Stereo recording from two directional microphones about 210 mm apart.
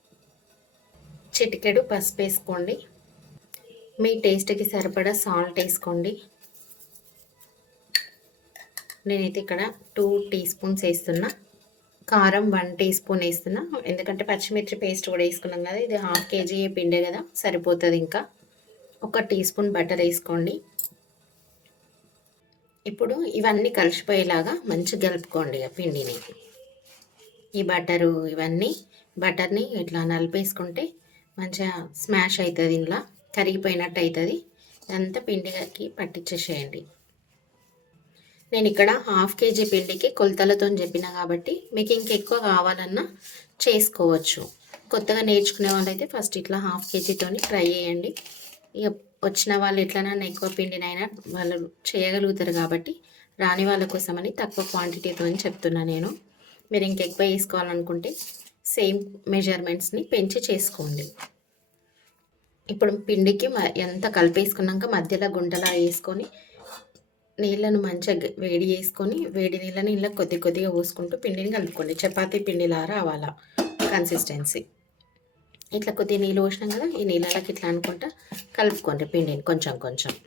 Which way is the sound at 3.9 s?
50° left (ahead or behind).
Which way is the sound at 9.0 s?
50° left (ahead or behind).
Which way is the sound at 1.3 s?
50° left (ahead or behind).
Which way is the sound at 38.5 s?
50° left (ahead or behind).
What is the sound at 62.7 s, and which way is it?
A woman's voice, 45° left (ahead or behind).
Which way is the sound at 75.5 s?
50° left (ahead or behind).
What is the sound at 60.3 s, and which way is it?
A woman's voice, 50° left (ahead or behind).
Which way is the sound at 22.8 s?
50° left (ahead or behind).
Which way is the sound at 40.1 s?
50° left (ahead or behind).